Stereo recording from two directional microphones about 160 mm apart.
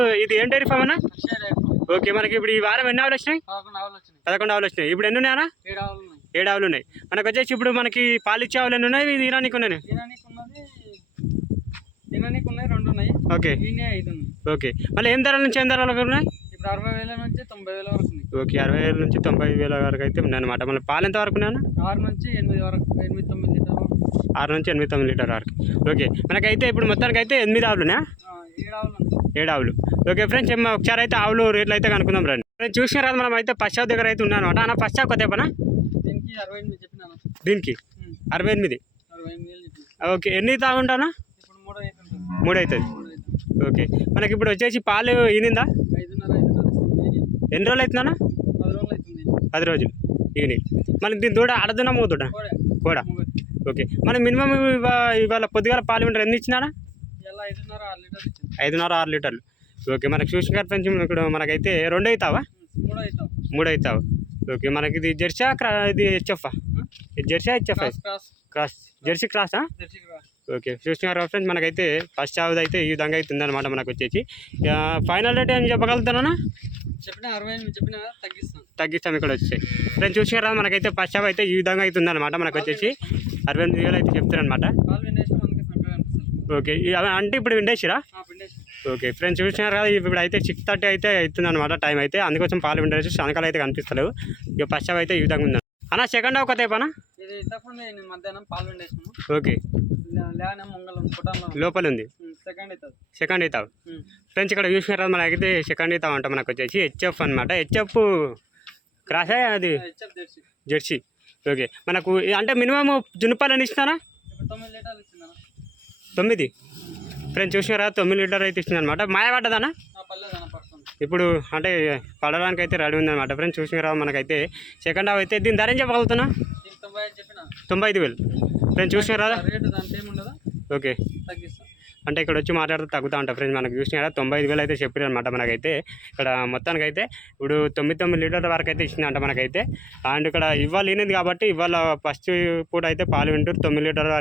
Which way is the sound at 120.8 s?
Centre (ahead or behind).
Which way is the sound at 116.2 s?
5° left (ahead or behind).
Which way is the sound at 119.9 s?
25° right (ahead or behind).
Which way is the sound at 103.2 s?
Centre (ahead or behind).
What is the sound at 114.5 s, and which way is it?
Speech, 15° left (ahead or behind).